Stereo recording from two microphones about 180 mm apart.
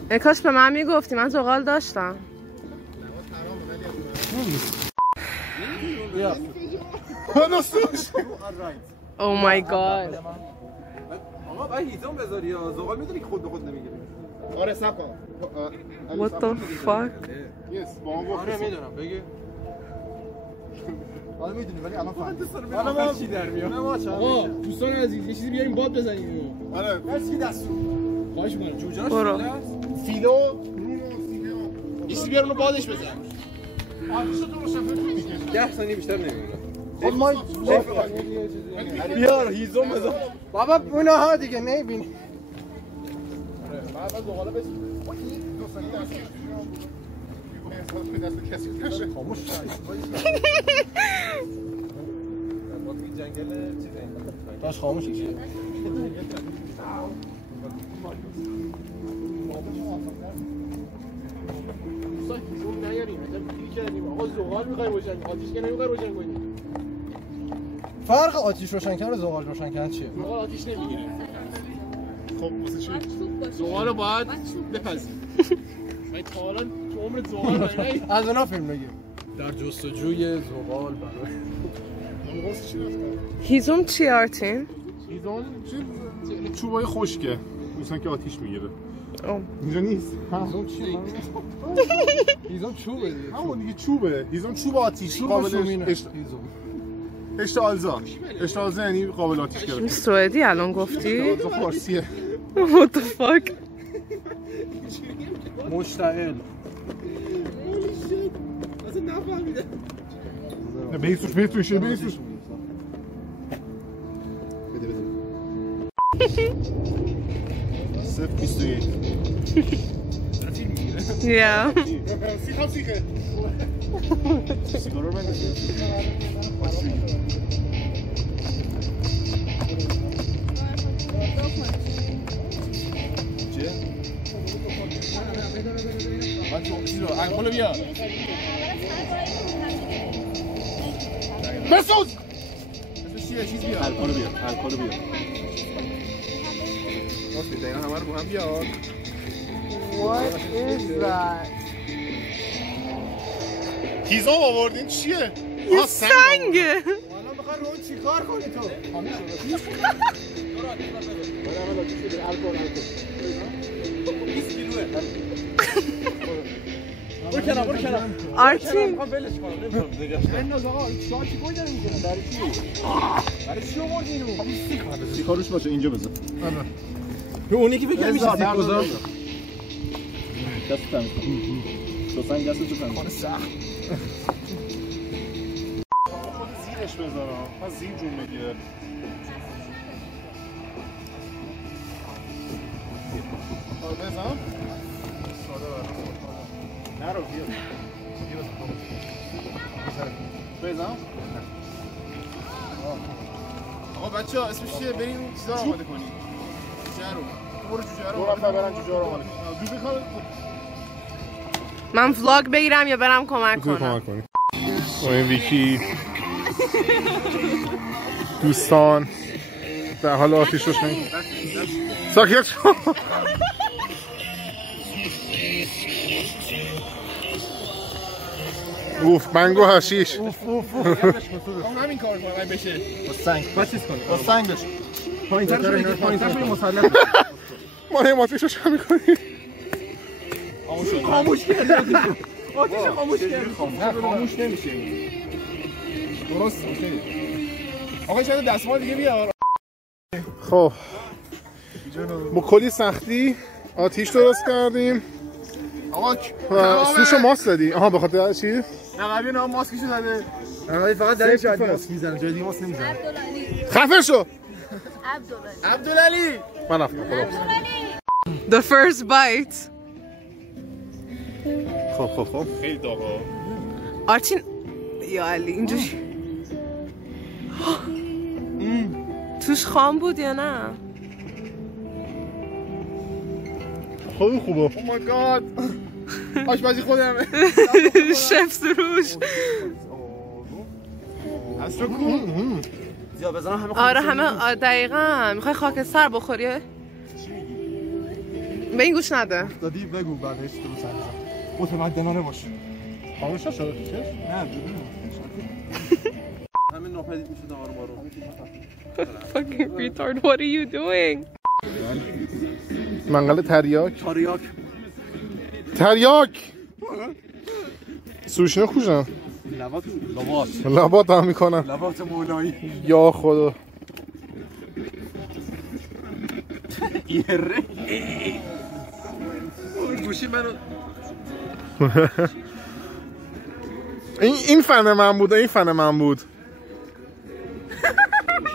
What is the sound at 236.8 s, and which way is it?
Speech, 5° left (ahead or behind).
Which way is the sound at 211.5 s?
5° left (ahead or behind).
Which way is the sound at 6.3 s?
50° left (ahead or behind).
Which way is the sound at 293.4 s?
Centre (ahead or behind).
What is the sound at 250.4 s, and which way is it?
Speech, 5° left (ahead or behind).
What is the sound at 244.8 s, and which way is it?
Speech, 55° left (ahead or behind).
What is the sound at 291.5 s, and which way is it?
Music, 40° left (ahead or behind).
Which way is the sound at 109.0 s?
90° left.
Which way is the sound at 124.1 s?
20° left (ahead or behind).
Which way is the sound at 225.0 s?
55° left (ahead or behind).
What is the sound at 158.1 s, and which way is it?
Speech, 55° right (ahead or behind).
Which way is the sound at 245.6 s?
55° left (ahead or behind).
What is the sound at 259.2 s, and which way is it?
Speech, 15° left (ahead or behind).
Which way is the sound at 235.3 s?
45° right (ahead or behind).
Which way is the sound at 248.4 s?
55° left (ahead or behind).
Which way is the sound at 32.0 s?
45° left (ahead or behind).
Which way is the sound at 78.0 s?
25° left (ahead or behind).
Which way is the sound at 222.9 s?
45° left (ahead or behind).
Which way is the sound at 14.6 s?
65° right (ahead or behind).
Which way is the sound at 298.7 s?
Centre (ahead or behind).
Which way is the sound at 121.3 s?
5° left (ahead or behind).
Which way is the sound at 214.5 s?
25° right (ahead or behind).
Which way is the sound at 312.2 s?
85° left.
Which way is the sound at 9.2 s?
10° left (ahead or behind).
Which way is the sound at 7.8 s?
40° left (ahead or behind).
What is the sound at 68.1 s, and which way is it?
Speech, 35° left (ahead or behind).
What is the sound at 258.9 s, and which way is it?
Speech, centre (ahead or behind).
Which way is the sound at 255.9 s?
25° right (ahead or behind).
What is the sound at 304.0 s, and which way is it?
Speech, 45° left (ahead or behind).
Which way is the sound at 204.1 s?
Centre (ahead or behind).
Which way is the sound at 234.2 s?
30° left (ahead or behind).